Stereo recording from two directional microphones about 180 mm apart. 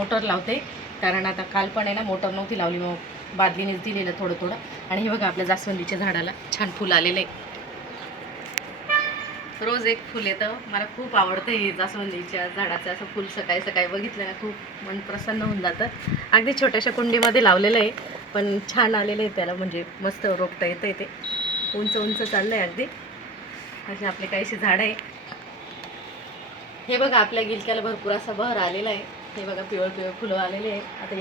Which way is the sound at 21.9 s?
35° left (ahead or behind).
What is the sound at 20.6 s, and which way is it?
Speech, 55° left (ahead or behind).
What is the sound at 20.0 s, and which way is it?
A woman's voice, 40° left (ahead or behind).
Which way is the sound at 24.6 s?
45° left (ahead or behind).